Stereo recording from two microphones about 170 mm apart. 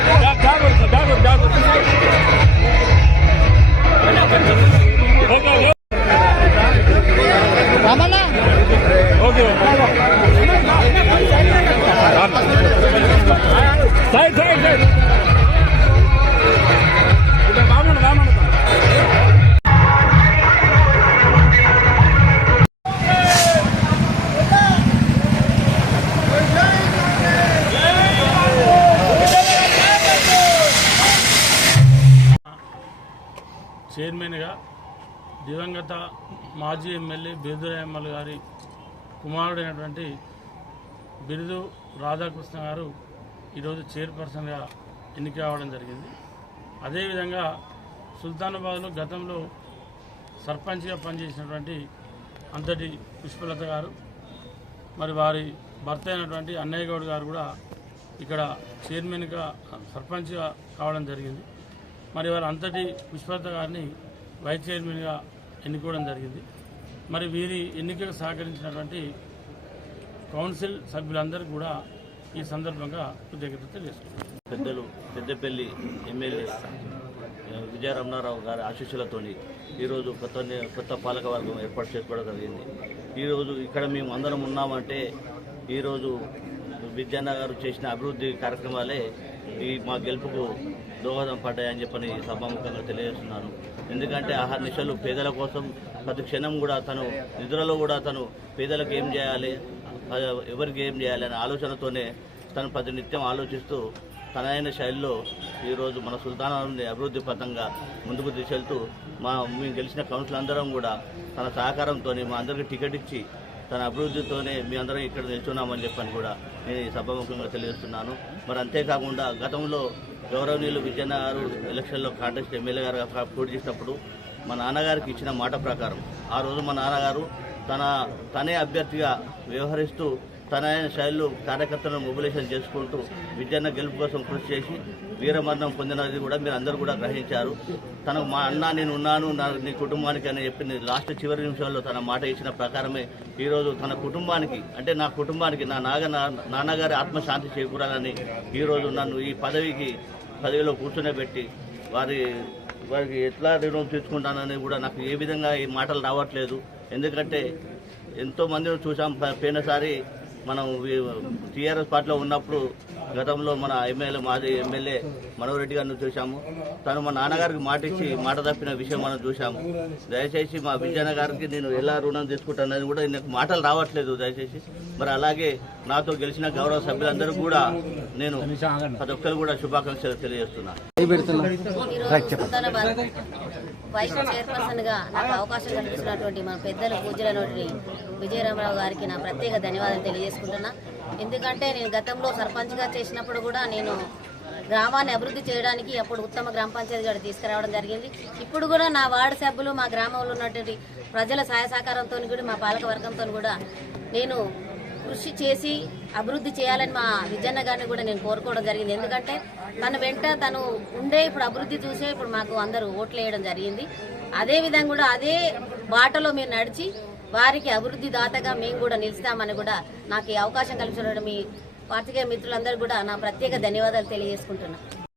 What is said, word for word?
Side, side, side. చైర్మన్గా దివంగత మాజీ ఎమ్మెల్యే బిరుదురాయమ్మల్ గారి కుమారుడైనటువంటి బిరుదు రాధాకృష్ణ గారు ఈరోజు చైర్పర్సన్గా ఎన్నిక కావడం జరిగింది. అదేవిధంగా సుల్తానాబాద్లో గతంలో సర్పంచ్గా పనిచేసినటువంటి అంతటి పుష్పలత గారు, మరి వారి భర్త అయినటువంటి అన్నయ్య గౌడ్ గారు కూడా ఇక్కడ చైర్మన్గా సర్పంచ్గా కావడం జరిగింది. మరి వారి అంతటి పుష్పలత గారిని వైస్ చైర్మన్గా ఎన్నుకోవడం జరిగింది. మరి వీరి ఎన్నికకు సహకరించినటువంటి కౌన్సిల్ సభ్యులందరికీ కూడా ఈ సందర్భంగా కృతజ్ఞత తెలియజేస్తున్నారు. పెద్దలు పెద్దపల్లి ఎమ్మెల్యే విజయ రమణారావు గారి ఆశీస్సులతో ఈరోజు కొత్త కొత్త పాలక వర్గం ఏర్పాటు చేసుకోవడం జరిగింది. ఈరోజు ఇక్కడ మేము అందరం ఉన్నామంటే ఈరోజు విద్యానగర్ చేసిన అభివృద్ధి కార్యక్రమాలే ఈ మా గెలుపుకు దోహదం పడ్డాయని చెప్పని సభాముఖంగా తెలియజేస్తున్నాను. ఎందుకంటే అహర్నిశలు పేదల కోసం ప్రతి క్షణం కూడా తను నిధులలో కూడా తను పేదలకు ఏం చేయాలి, ఎవరికి ఏం చేయాలి అనే ఆలోచనతోనే తను ప్రతి నిత్యం ఆలోచిస్తూ తనైన శైలిలో ఈరోజు మన సుల్తానాబాద్ని అభివృద్ధి పథంగా ముందుకు తీసుకెళ్తూ మా మేము గెలిచిన కౌన్సిల్ అందరం కూడా తన సహకారంతో మా అందరికీ టికెట్ ఇచ్చి తన అభివృద్ధితోనే మీ అందరం ఇక్కడ నిల్చున్నామని చెప్పని కూడా నేను ఈ సభాముఖంగా తెలియజేస్తున్నాను. మరి అంతేకాకుండా గతంలో గౌరవనీయులు విజయన్న గారు ఎలక్షన్లో కాంటెస్ట్ ఎమ్మెల్యే గారు పోటీ చేసినప్పుడు మా నాన్నగారికి ఇచ్చిన మాట ప్రకారం ఆ రోజు మా నాన్నగారు తన తనే అభ్యర్థిగా వ్యవహరిస్తూ తన శైలిలో కార్యకర్తలను మొబిలైజేషన్ చేసుకుంటూ విజయన్న గెలుపు కోసం కృషి చేసి వీరమరణం పొందినది కూడా మీరు అందరూ కూడా గ్రహించారు. తనకు మా అన్న నేను ఉన్నాను నా నీ కుటుంబానికి అని చెప్పి లాస్ట్ చివరి నిమిషాల్లో తన మాట ఇచ్చిన ప్రకారమే ఈరోజు తన కుటుంబానికి అంటే నా కుటుంబానికి నా నాగ నాన్నగారి ఆత్మశాంతి చేకూరాలని ఈరోజు నన్ను ఈ పదవికి పదవిలో కూర్చునేబెట్టి వారి వారికి ఎట్లా రుణం తీర్చుకుంటానని కూడా నాకు ఏ విధంగా ఈ మాటలు రావట్లేదు. ఎందుకంటే ఎంతోమందిని చూసాం. పోయినసారి మనం టీఆర్ఎస్ పార్టీలో ఉన్నప్పుడు గతంలో మన ఎమ్మెల్యే మాజీ ఎమ్మెల్యే మనోహర్ రెడ్డి గారిని చూసాము. తను మా నాన్నగారికి మాట ఇచ్చి మాట తప్పిన విషయం మనం చూసాము. దయచేసి మా విజయన్న గారికి నేను ఎలా రుణం తీసుకుంటానని కూడా నాకు మాటలు రావట్లేదు దయచేసి. మరి అలాగే నాతో గెలిచిన గౌరవ సభ్యులందరూ కూడా నేను ప్రతి ఒక్కరు కూడా శుభాకాంక్షలు తెలియజేస్తున్నాను. వైస్ చైర్పర్సన్ గా నాకు అవకాశం కల్పించినటువంటి మన పెద్దల పూజలైనటువంటి విజయరామరావు గారికి నా ప్రత్యేక ధన్యవాదాలు తెలియజేసుకుంటున్నా. ఎందుకంటే నేను గతంలో సర్పంచ్గా చేసినప్పుడు కూడా నేను గ్రామాన్ని అభివృద్ధి చేయడానికి అప్పుడు ఉత్తమ గ్రామ పంచాయతీ గారు తీసుకురావడం జరిగింది. ఇప్పుడు కూడా నా వార్డు సభ్యులు మా గ్రామంలో ఉన్నటువంటి ప్రజల సహాయ సహకారంతో కూడా మా పాలక వర్గంతో కూడా నేను కృషి చేసి అభివృద్ధి చేయాలని మా విజయన్న గారిని కూడా నేను కోరుకోవడం జరిగింది. ఎందుకంటే తన వెంట తను ఉండే ఇప్పుడు అభివృద్ధి చూసే ఇప్పుడు మాకు అందరూ ఓట్లు వేయడం జరిగింది. అదే విధంగా కూడా అదే బాటలో మీరు నడిచి వారికి అభివృద్ధి దాతగా మేము కూడా నిలుస్తామని కూడా నాకు ఈ అవకాశం కల్పించడం మీ పార్టీగా మిత్రులందరూ కూడా నా ప్రత్యేక ధన్యవాదాలు తెలియజేసుకుంటున్నాను.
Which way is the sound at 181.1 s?
25° right (ahead or behind).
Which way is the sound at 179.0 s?
5° left (ahead or behind).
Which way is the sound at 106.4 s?
Centre (ahead or behind).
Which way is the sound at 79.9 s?
Centre (ahead or behind).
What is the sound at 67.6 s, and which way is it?
A man's voice, 5° left (ahead or behind).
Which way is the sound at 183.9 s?
5° left (ahead or behind).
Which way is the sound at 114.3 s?
Centre (ahead or behind).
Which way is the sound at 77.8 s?
Centre (ahead or behind).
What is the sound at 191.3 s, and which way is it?
A woman's voice, centre (ahead or behind).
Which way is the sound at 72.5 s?
Centre (ahead or behind).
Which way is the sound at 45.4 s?
Centre (ahead or behind).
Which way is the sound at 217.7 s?
5° left (ahead or behind).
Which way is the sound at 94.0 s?
Centre (ahead or behind).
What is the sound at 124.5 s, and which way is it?
A man's voice, centre (ahead or behind).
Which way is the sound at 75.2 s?
Centre (ahead or behind).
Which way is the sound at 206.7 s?
5° left (ahead or behind).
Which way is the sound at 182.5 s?
Centre (ahead or behind).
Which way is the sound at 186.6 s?
5° left (ahead or behind).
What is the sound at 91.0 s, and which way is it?
A man's voice, 5° right (ahead or behind).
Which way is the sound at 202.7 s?
5° left (ahead or behind).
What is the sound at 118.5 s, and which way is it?
A man's voice, centre (ahead or behind).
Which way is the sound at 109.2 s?
5° right (ahead or behind).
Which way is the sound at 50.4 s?
Centre (ahead or behind).